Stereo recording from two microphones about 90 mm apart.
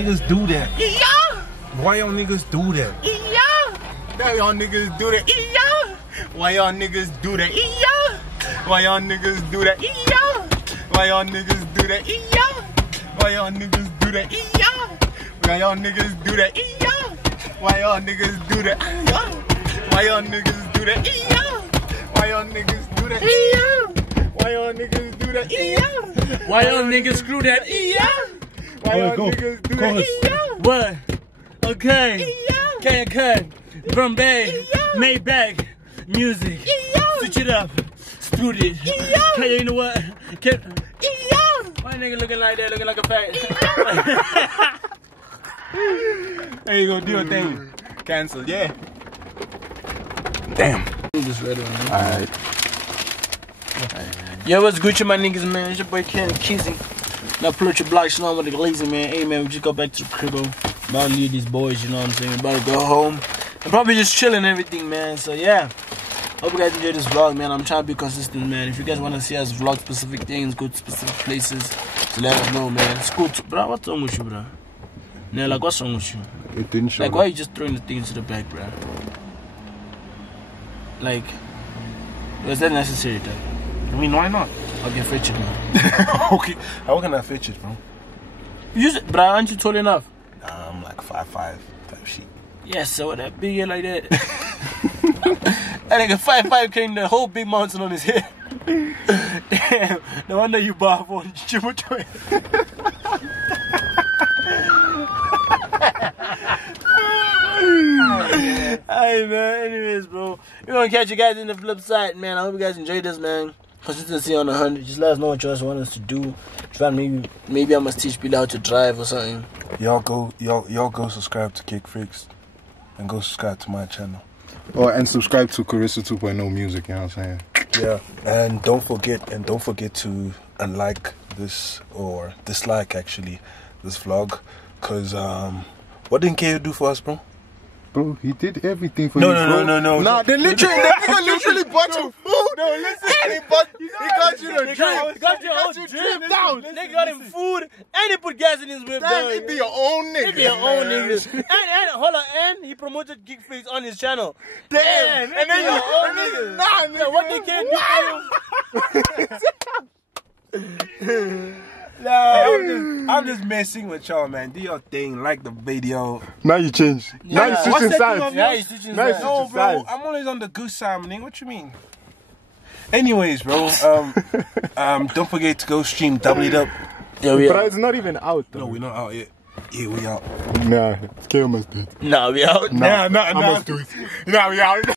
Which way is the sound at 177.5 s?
25° right (ahead or behind).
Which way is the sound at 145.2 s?
20° left (ahead or behind).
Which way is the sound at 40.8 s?
20° right (ahead or behind).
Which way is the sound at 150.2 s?
25° left (ahead or behind).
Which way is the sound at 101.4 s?
10° left (ahead or behind).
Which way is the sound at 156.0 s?
25° right (ahead or behind).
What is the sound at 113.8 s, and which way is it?
Speech, 5° left (ahead or behind).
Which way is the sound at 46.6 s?
65° right (ahead or behind).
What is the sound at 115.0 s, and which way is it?
Speech, 20° left (ahead or behind).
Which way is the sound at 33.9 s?
20° right (ahead or behind).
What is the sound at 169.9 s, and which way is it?
Speech, 5° left (ahead or behind).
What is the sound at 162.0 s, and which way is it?
Speech, 20° left (ahead or behind).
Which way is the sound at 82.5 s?
15° left (ahead or behind).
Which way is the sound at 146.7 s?
15° left (ahead or behind).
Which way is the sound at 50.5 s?
15° left (ahead or behind).